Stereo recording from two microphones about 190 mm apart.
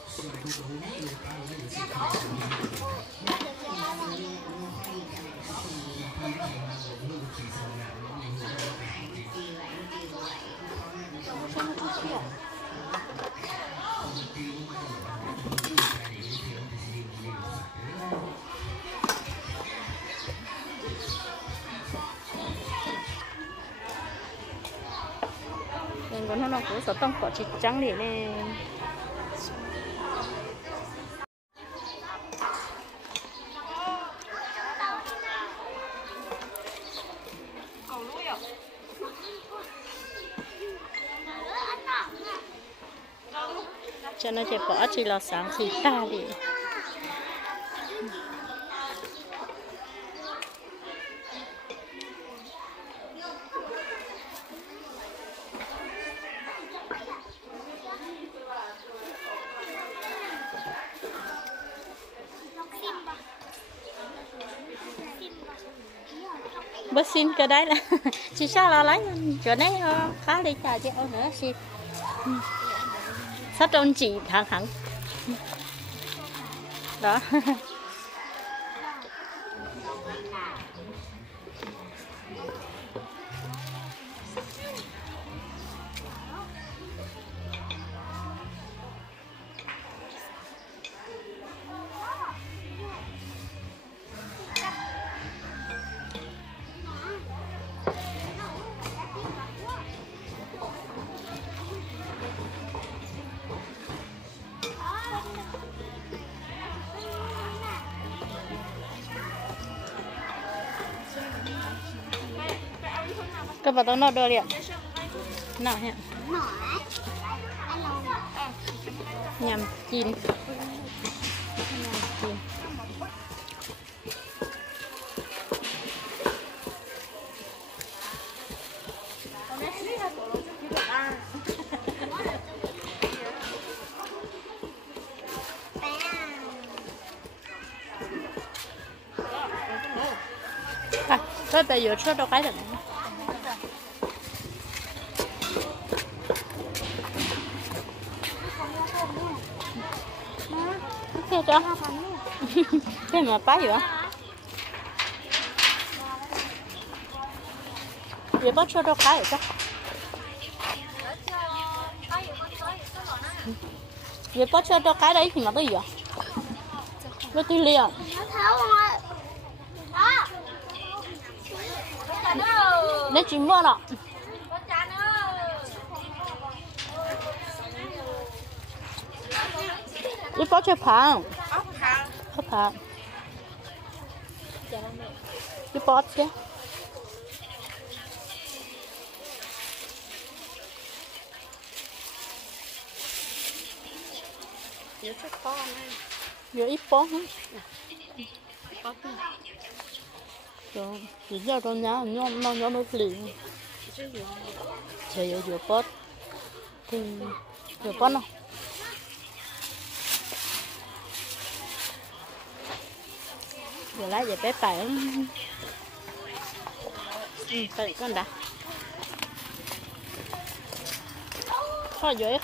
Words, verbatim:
còn nó cũng sẽต้องcó chỉ trắng để nè cho nó chỉ bỏ chỉ là sáng thì ta đi bớt xin cái đấy là chỉ sao là lấy chỗ này khá đi trả cho nữa xin sát trong chỉ thẳng thẳng đó cái vào đó nó đôi liền nào hả nhầm chín à thôi bây giờ cho đâu cái được cho thế mà bái vậy vậy bắt cho đâu cái rồi chắc vậy bắt cho đâu cái đấy thì mà cái gì ạ với tôi liền lấy chuyện mua nọ đi bỏ chơi phẳng, không phẳng, đi bỏ chứ, nhiều chút con này, nhiều ít bỏ hết, bỏ thôi, rồi, chỉ giờ đâu nhá, nhom nó nhom nó liền, chỉ nhiều nhiều bỏ, thì nhiều bỏ nào. giờ lấy về bé phải ừ, phải con đã thôi rồi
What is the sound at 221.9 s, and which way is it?
Speech, centre (ahead or behind).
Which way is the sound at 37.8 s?
10° left (ahead or behind).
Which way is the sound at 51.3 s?
Centre (ahead or behind).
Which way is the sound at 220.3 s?
Centre (ahead or behind).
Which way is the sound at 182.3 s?
15° right (ahead or behind).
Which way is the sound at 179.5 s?
Centre (ahead or behind).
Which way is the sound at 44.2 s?
5° left (ahead or behind).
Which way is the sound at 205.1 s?
Centre (ahead or behind).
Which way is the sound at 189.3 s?
Centre (ahead or behind).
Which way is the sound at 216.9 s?
Centre (ahead or behind).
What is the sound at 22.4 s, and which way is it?
Music, centre (ahead or behind).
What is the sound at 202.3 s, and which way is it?
Speech, centre (ahead or behind).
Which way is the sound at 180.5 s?
15° right (ahead or behind).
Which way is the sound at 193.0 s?
Centre (ahead or behind).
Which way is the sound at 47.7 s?
Centre (ahead or behind).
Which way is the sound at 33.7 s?
Centre (ahead or behind).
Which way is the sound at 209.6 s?
Centre (ahead or behind).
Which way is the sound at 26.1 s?
5° left (ahead or behind).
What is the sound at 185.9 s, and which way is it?
Speech, 15° right (ahead or behind).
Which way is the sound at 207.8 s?
20° right (ahead or behind).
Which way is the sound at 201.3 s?
20° right (ahead or behind).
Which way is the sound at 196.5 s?
30° right (ahead or behind).